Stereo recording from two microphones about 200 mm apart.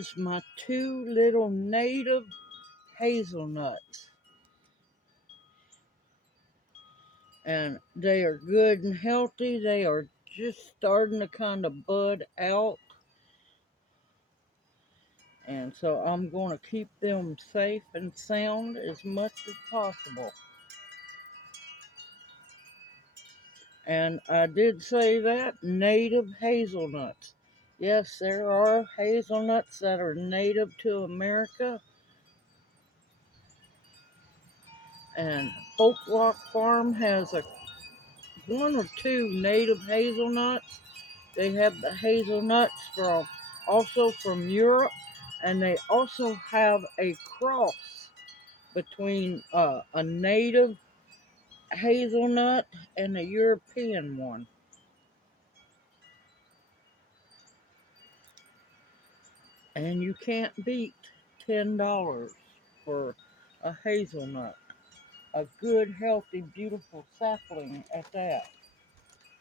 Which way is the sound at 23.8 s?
40° left (ahead or behind).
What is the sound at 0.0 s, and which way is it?
Speech, 35° left (ahead or behind).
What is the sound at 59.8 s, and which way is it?
Speech, 40° left (ahead or behind).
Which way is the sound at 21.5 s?
60° right (ahead or behind).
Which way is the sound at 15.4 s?
40° left (ahead or behind).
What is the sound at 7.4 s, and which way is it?
Speech, 40° left (ahead or behind).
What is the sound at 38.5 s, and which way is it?
Speech, 30° left (ahead or behind).